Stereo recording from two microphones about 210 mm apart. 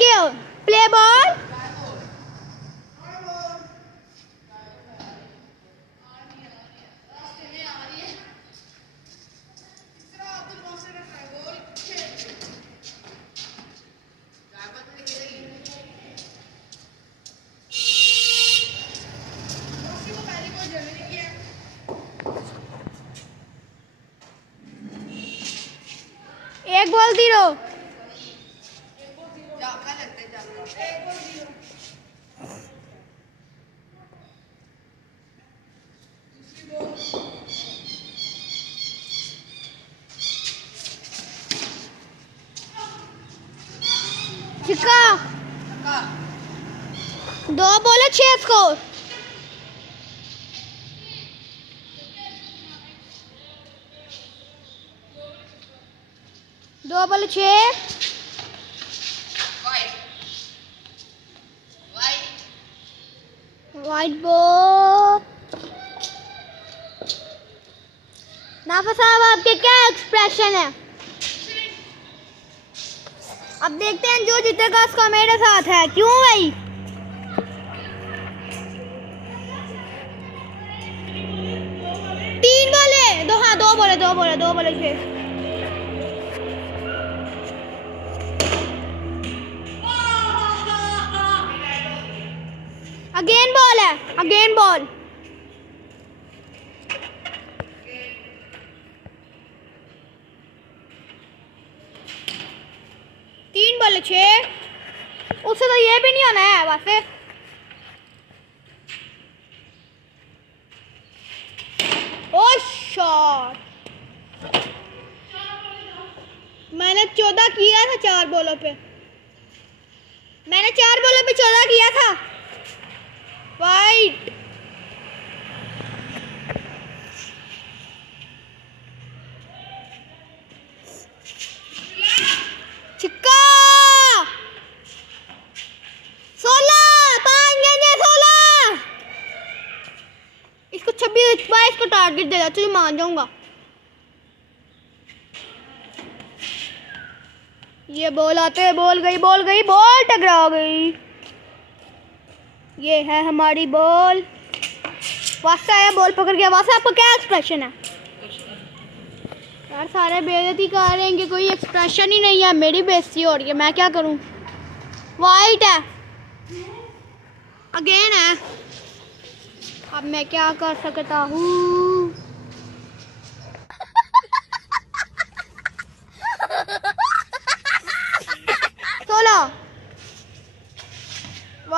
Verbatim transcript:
Skill. Play ball. एक ball zero. छिक्का। दो बॉल छह स्कोर। दो बॉल छह। White ball. नाफा साहब आपके क्या एक्सप्रेशन है? अब देखते हैं जो जीतेगा उसका मेरे साथ है। क्यों भाई? तीन बोले दो। हाँ दो बोले दो बोले दो बोले छह। अगेन बॉल है। Again ball. तीन बॉल छह। उससे तो ये भी नहीं होना है वैसे। ओ शॉट। मैंने चौदह किया था चार बॉलों पे। मैंने चार बॉलों पे चौदह किया था। वाइट। छिक्का। सोलह। पांच गेंदे सोलह। इसको छब्बीस बाईस को टारगेट दे तो मान जाऊंगा। ये बॉल आते बॉल गई बॉल गई बॉल टकरा गई। ये है हमारी बॉल। वास्ता आया बॉल पकड़ के। वास्ता आपका क्या एक्सप्रेशन है? यार सारे बेइज्जती कर रहे हैं कि कोई एक्सप्रेशन ही नहीं है। मेरी बेइज्जती हो रही है, मैं क्या करूं? वाइट है। अगेन है। अब मैं क्या कर सकता हूँ? सोलह।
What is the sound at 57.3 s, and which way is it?
Speech, 5° right (ahead or behind).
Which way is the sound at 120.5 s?
30° right (ahead or behind).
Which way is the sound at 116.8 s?
35° right (ahead or behind).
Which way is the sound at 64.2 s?
20° right (ahead or behind).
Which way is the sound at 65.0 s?
15° right (ahead or behind).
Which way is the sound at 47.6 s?
15° right (ahead or behind).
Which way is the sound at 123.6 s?
30° right (ahead or behind).